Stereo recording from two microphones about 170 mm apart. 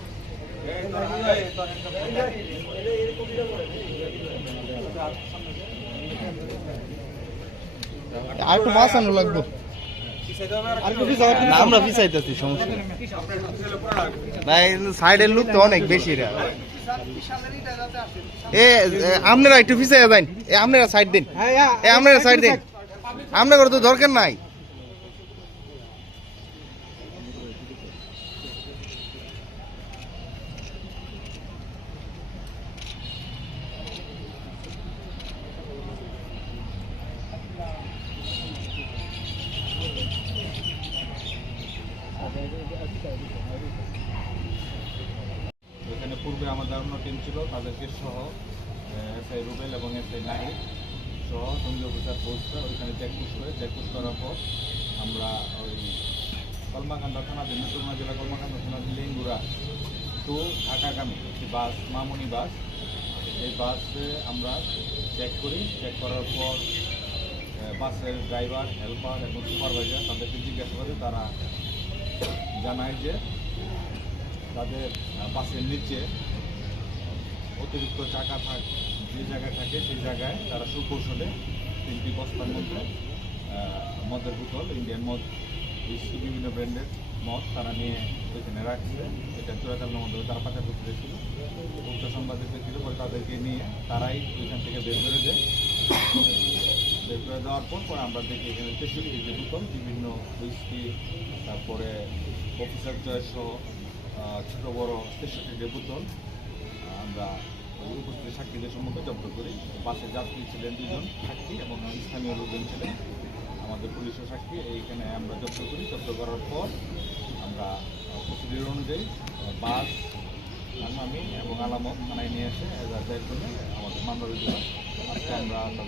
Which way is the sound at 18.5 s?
20° right (ahead or behind).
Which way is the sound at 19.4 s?
5° right (ahead or behind).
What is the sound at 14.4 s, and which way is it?
Speech, 25° right (ahead or behind).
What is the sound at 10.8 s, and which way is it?
A man's voice, 50° right (ahead or behind).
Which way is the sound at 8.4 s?
45° right (ahead or behind).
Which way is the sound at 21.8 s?
Centre (ahead or behind).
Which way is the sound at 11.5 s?
30° right (ahead or behind).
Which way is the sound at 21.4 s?
50° right (ahead or behind).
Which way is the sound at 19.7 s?
25° right (ahead or behind).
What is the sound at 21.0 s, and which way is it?
Speech, 30° right (ahead or behind).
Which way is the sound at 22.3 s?
20° right (ahead or behind).